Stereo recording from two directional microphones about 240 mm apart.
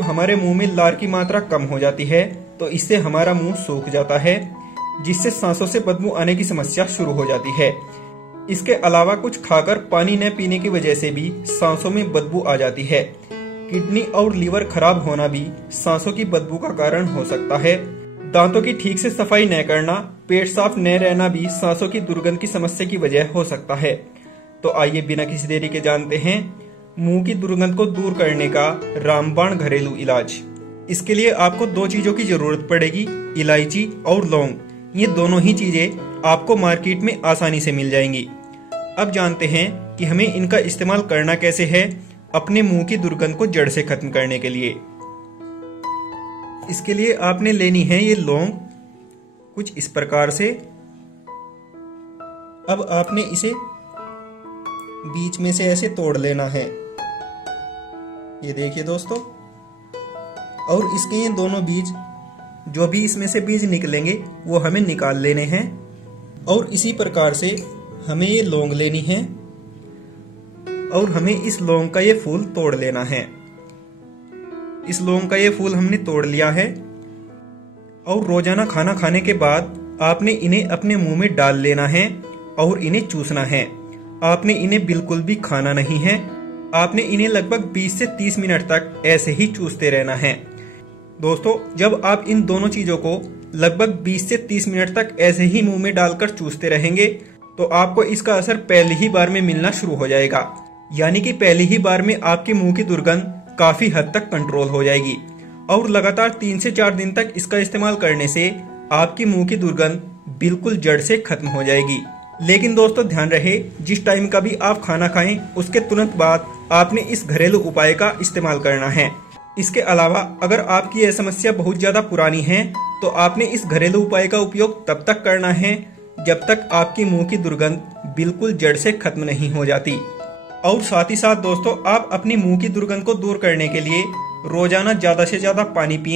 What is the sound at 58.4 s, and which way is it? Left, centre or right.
Speech, centre.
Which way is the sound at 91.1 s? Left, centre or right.
Centre.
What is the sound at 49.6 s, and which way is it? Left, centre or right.
Speech, centre.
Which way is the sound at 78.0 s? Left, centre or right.
Centre.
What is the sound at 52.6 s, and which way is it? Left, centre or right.
Speech, left.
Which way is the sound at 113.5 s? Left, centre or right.
Centre.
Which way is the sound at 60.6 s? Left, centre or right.
Centre.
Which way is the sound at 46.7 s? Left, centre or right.
Centre.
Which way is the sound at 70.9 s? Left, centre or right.
Centre.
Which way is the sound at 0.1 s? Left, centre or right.
Centre.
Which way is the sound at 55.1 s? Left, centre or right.
Centre.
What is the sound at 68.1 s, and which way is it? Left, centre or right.
Speech, centre.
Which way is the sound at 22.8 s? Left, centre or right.
Centre.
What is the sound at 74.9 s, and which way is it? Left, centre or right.
Speech, centre.